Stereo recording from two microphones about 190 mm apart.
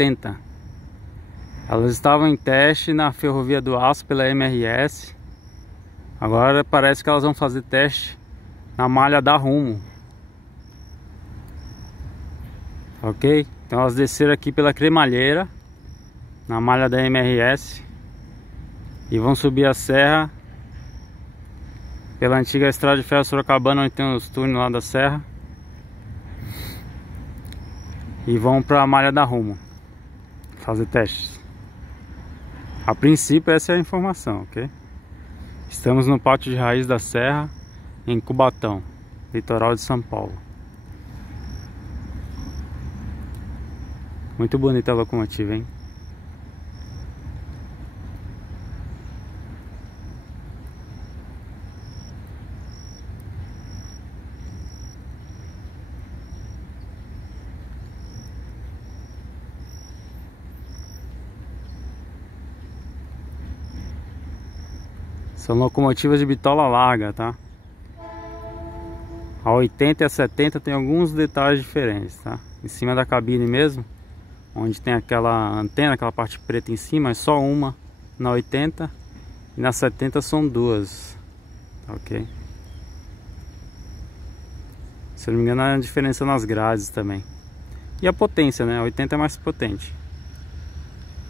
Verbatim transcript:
Elas estavam em teste na Ferrovia do Aço pela M R S. Agora parece que elas vão fazer teste na malha da Rumo. Ok? Então elas desceram aqui pela cremalheira, na malha da M R S, e vão subir a serra pela antiga estrada de ferro Sorocabana, onde tem os túneis lá da serra, e vão para a malha da Rumo fazer testes. A princípio essa é a informação, ok? Estamos no pátio de raiz da serra, em Cubatão, litoral de São Paulo. Muito bonita a locomotiva, hein? São locomotivas de bitola larga, tá? A oitenta e a setenta tem alguns detalhes diferentes, tá? Em cima da cabine mesmo, onde tem aquela antena, aquela parte preta em cima, é só uma na oitenta, e na setenta são duas, ok? Se eu não me engano, há diferença nas grades também. E a potência, né? A oitenta é mais potente.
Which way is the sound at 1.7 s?
15° left (ahead or behind).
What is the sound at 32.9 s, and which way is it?
Speech, 10° left (ahead or behind).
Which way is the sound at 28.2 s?
15° left (ahead or behind).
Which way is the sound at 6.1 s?
15° left (ahead or behind).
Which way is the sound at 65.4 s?
20° left (ahead or behind).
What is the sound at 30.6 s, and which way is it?
Speech, 15° left (ahead or behind).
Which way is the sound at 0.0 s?
15° left (ahead or behind).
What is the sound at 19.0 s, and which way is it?
Speech, 10° left (ahead or behind).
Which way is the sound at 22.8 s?
10° left (ahead or behind).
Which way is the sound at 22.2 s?
15° left (ahead or behind).